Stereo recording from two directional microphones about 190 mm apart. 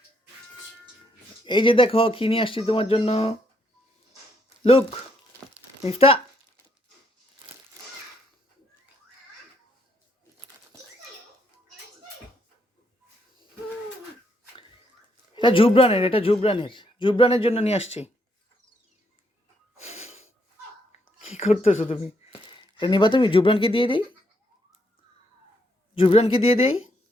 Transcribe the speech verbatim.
এই যে দেখো কি নিয়ে আসছি তোমার জন্য। লুক মিফতা, এটা জুবরানের, এটা জুবরানের জুবরানের জন্য নিয়ে আসছি। কি করতেছো তুমি? এটা নিবা তুমি? জুবরানকে দিয়ে দিই, জুবরানকে দিয়ে দিই।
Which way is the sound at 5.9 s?
30° left (ahead or behind).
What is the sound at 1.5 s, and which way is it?
Speech, 25° left (ahead or behind).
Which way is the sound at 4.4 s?
30° left (ahead or behind).